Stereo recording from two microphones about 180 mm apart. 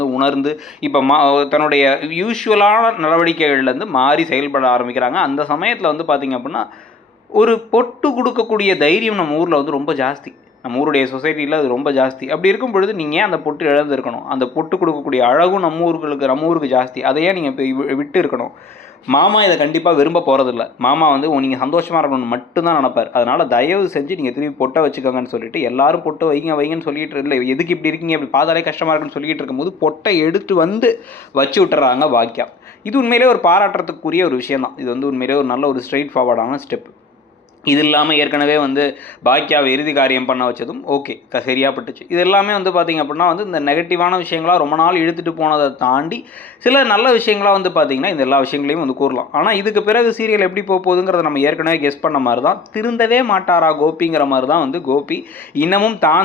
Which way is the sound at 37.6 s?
15° left (ahead or behind).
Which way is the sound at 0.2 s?
5° left (ahead or behind).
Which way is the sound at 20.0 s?
5° left (ahead or behind).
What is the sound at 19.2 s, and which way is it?
A man's voice, 30° left (ahead or behind).